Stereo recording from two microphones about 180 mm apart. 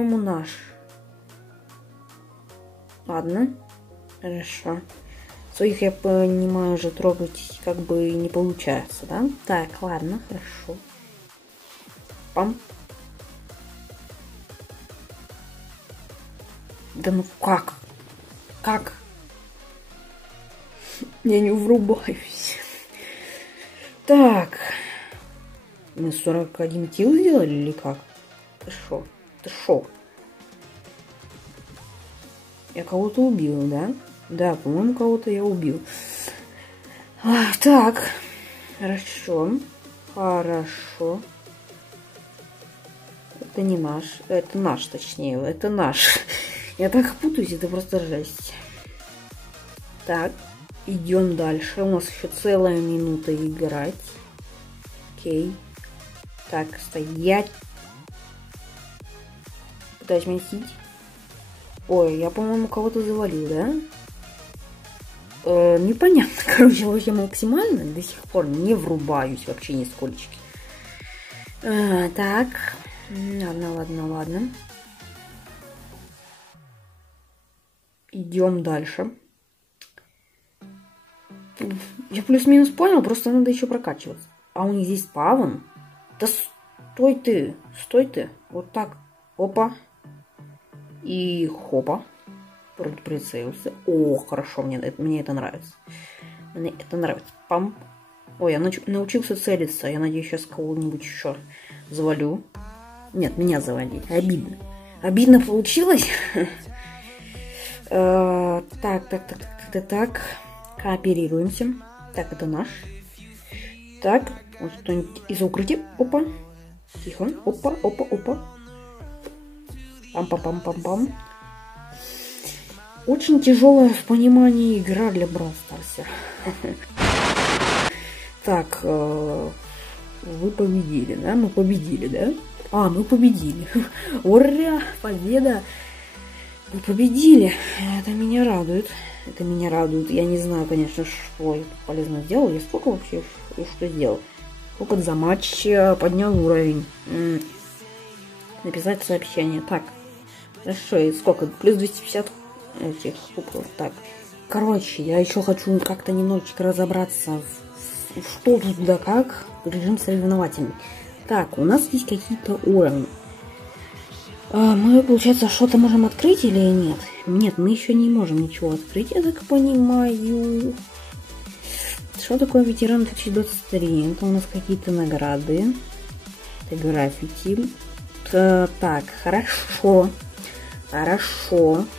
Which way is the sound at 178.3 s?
5° left (ahead or behind).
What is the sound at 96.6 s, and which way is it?
Speech, centre (ahead or behind).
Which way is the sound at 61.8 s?
Centre (ahead or behind).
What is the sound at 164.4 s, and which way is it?
Speech, 5° left (ahead or behind).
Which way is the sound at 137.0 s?
10° left (ahead or behind).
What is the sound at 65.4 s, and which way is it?
Speech, 5° left (ahead or behind).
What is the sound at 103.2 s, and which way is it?
Speech, 15° left (ahead or behind).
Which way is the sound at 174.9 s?
5° left (ahead or behind).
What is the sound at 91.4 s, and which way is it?
Speech, 5° left (ahead or behind).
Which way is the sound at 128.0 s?
10° left (ahead or behind).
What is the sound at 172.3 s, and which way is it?
Speech, 10° left (ahead or behind).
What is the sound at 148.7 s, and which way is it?
Speech, 10° left (ahead or behind).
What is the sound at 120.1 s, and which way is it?
Speech, centre (ahead or behind).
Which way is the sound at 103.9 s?
Centre (ahead or behind).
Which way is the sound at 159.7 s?
15° left (ahead or behind).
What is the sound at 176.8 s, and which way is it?
Speech, centre (ahead or behind).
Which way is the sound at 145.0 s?
15° left (ahead or behind).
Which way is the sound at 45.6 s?
10° left (ahead or behind).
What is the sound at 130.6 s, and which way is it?
Speech, 10° left (ahead or behind).